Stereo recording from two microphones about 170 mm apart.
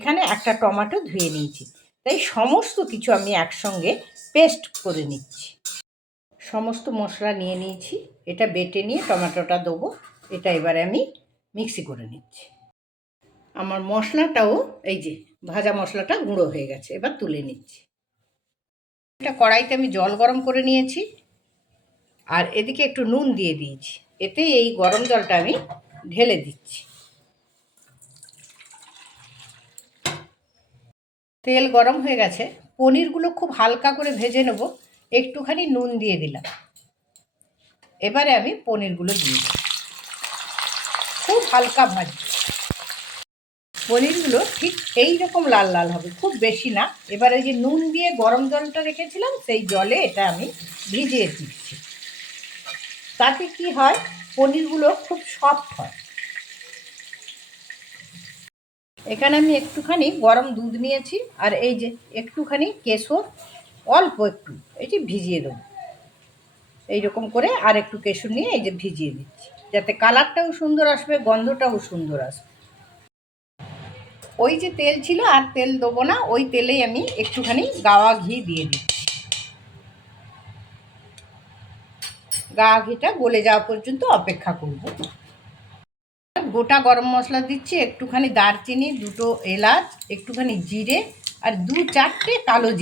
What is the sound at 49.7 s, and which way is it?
Speech, 10° left (ahead or behind).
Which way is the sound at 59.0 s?
Centre (ahead or behind).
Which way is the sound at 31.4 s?
10° left (ahead or behind).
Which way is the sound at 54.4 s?
20° left (ahead or behind).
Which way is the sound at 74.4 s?
5° right (ahead or behind).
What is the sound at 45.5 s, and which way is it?
Speech, centre (ahead or behind).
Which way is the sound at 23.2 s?
5° left (ahead or behind).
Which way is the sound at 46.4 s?
5° left (ahead or behind).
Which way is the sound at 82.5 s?
5° right (ahead or behind).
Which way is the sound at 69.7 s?
5° left (ahead or behind).